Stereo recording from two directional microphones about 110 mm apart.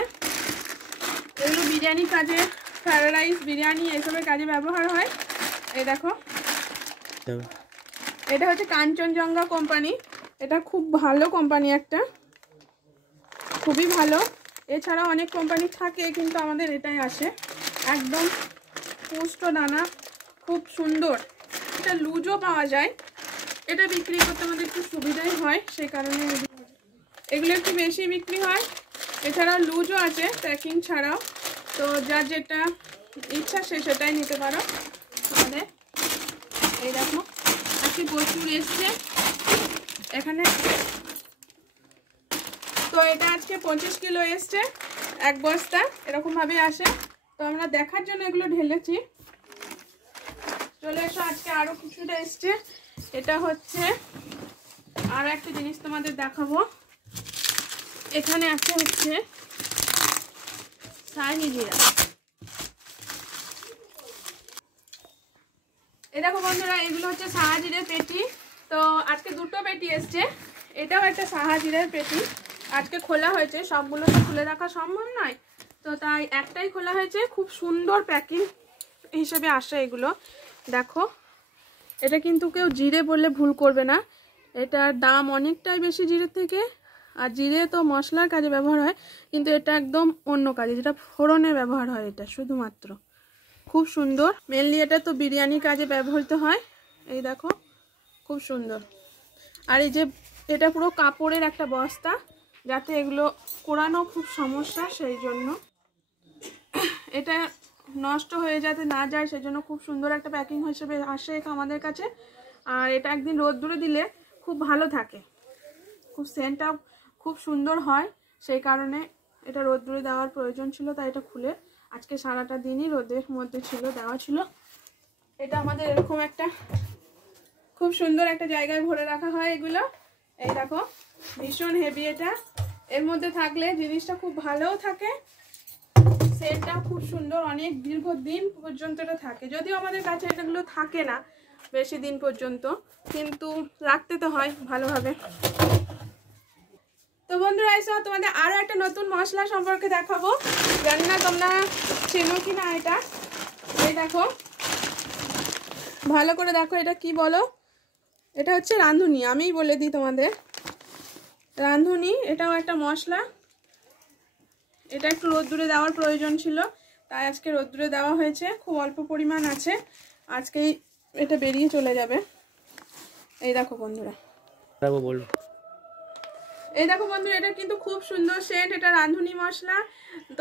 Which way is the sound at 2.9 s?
10° left (ahead or behind).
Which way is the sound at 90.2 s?
25° left (ahead or behind).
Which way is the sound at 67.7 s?
20° left (ahead or behind).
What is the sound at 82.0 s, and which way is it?
Speech, 35° left (ahead or behind).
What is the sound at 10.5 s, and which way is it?
Speech, 30° left (ahead or behind).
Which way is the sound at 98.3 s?
35° left (ahead or behind).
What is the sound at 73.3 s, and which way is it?
Speech, 25° left (ahead or behind).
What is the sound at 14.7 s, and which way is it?
A woman's voice, 25° left (ahead or behind).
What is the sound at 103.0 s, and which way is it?
Speech, 5° left (ahead or behind).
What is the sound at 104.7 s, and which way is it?
Speech, 15° left (ahead or behind).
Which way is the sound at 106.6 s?
5° left (ahead or behind).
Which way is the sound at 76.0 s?
5° left (ahead or behind).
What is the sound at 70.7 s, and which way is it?
A woman's voice, 20° right (ahead or behind).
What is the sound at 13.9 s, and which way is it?
A woman's voice, 10° left (ahead or behind).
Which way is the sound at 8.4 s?
15° left (ahead or behind).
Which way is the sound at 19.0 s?
5° left (ahead or behind).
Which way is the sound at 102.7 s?
15° left (ahead or behind).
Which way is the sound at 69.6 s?
10° right (ahead or behind).